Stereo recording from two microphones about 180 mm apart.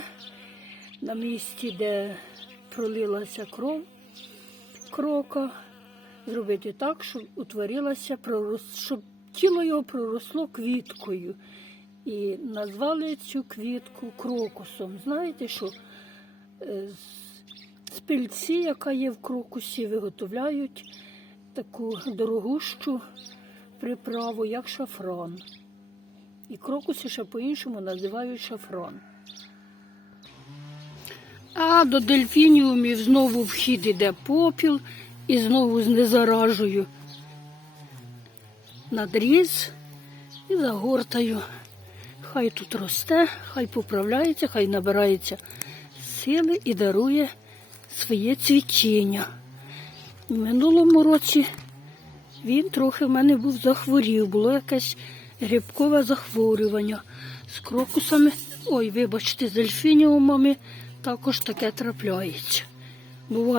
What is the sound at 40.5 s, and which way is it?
Speech, centre (ahead or behind).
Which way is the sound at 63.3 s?
20° left (ahead or behind).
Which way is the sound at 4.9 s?
15° right (ahead or behind).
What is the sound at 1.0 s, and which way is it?
Speech, 15° right (ahead or behind).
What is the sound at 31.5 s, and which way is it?
Speech, 10° left (ahead or behind).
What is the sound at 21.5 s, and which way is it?
Speech, 20° right (ahead or behind).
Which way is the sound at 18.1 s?
15° right (ahead or behind).